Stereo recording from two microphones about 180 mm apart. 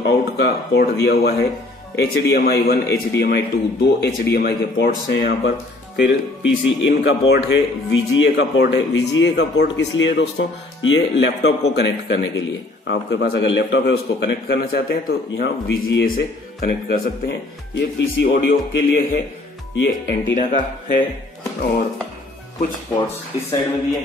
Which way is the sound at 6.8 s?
80° left.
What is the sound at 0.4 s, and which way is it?
Speech, 65° left (ahead or behind).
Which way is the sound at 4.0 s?
65° left (ahead or behind).